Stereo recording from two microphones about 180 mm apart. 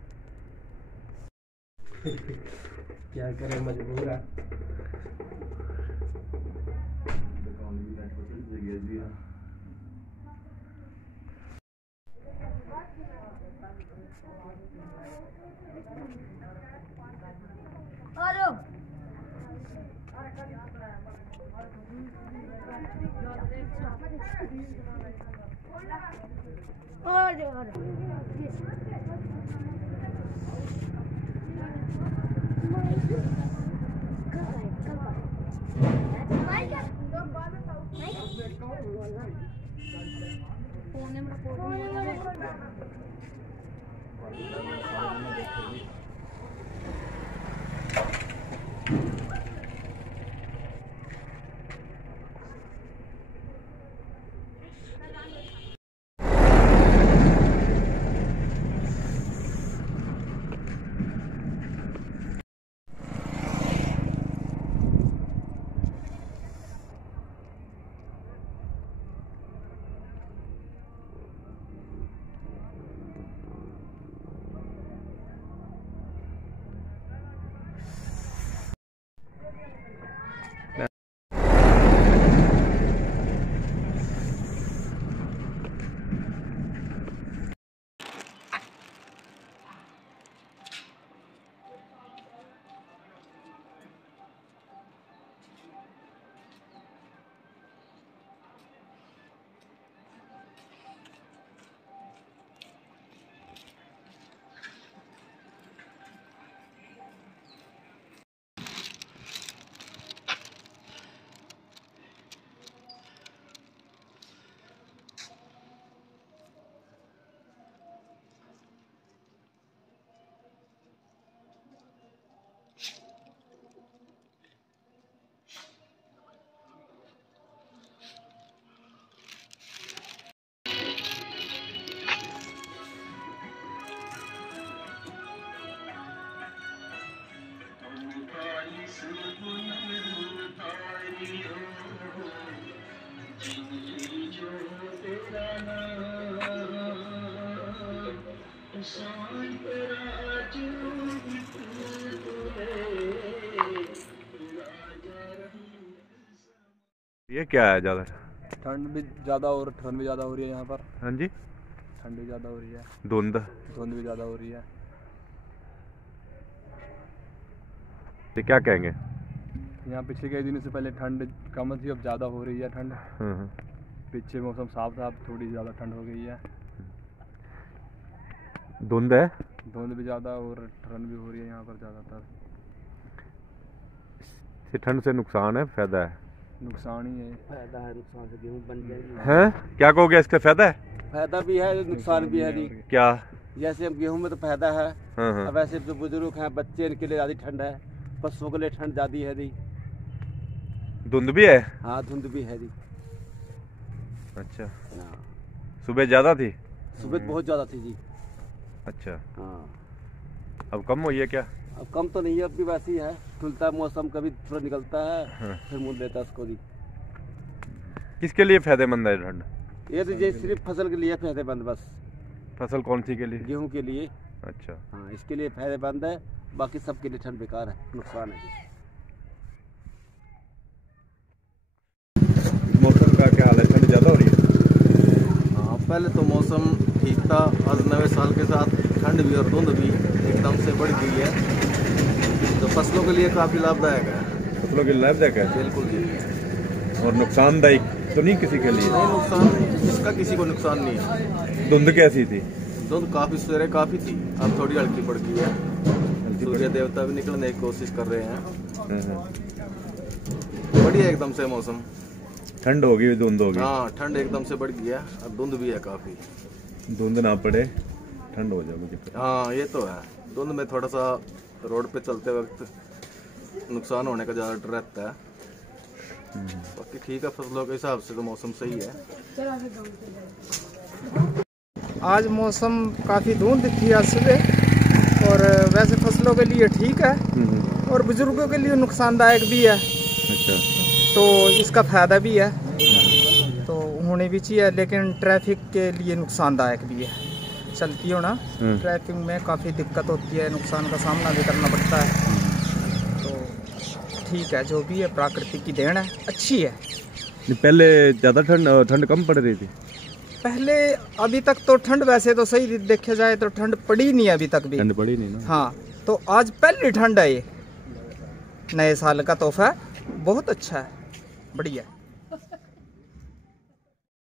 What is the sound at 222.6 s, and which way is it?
Speech, centre (ahead or behind).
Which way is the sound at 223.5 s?
30° right (ahead or behind).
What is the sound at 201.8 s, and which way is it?
Speech, 30° right (ahead or behind).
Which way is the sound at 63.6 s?
40° right (ahead or behind).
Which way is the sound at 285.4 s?
10° left (ahead or behind).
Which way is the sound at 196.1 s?
30° right (ahead or behind).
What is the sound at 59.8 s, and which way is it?
Vehicle, 25° left (ahead or behind).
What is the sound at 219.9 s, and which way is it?
Speech, 30° right (ahead or behind).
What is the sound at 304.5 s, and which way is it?
Speech, 5° left (ahead or behind).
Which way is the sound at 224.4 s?
5° right (ahead or behind).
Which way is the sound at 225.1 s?
30° right (ahead or behind).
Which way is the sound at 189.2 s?
10° right (ahead or behind).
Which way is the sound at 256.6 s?
Centre (ahead or behind).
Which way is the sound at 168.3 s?
10° right (ahead or behind).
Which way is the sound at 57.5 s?
55° left (ahead or behind).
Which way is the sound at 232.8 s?
55° right (ahead or behind).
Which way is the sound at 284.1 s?
55° left (ahead or behind).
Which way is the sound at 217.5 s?
5° right (ahead or behind).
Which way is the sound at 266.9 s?
55° right (ahead or behind).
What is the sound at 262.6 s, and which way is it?
Speech, 50° right (ahead or behind).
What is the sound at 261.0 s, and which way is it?
Speech, centre (ahead or behind).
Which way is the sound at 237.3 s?
Centre (ahead or behind).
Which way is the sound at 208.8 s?
Centre (ahead or behind).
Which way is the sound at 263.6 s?
Centre (ahead or behind).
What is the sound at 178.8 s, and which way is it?
Speech, 15° right (ahead or behind).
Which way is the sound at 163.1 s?
Centre (ahead or behind).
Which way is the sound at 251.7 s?
50° right (ahead or behind).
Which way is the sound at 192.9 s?
Centre (ahead or behind).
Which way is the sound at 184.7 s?
15° right (ahead or behind).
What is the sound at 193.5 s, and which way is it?
Speech, 25° right (ahead or behind).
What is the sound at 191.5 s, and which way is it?
A man's voice, 30° right (ahead or behind).